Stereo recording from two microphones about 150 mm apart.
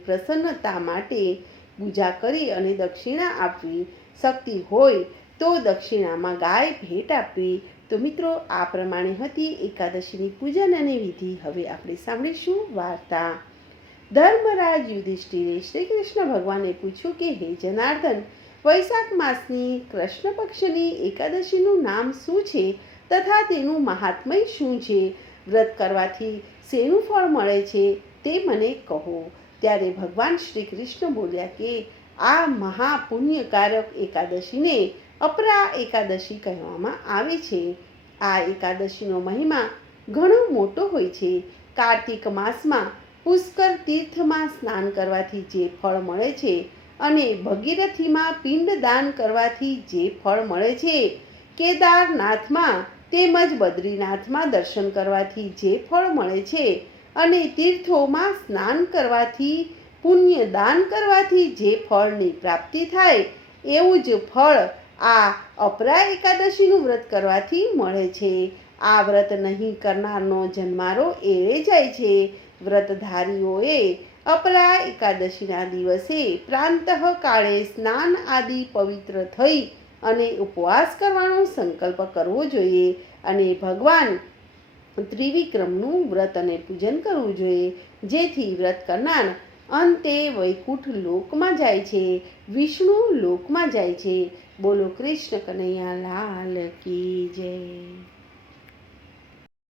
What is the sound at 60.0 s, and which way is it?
A child's voice, 25° left (ahead or behind).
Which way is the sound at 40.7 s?
25° left (ahead or behind).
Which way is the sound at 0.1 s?
25° left (ahead or behind).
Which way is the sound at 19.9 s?
25° left (ahead or behind).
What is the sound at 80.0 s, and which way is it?
A woman's voice, 25° left (ahead or behind).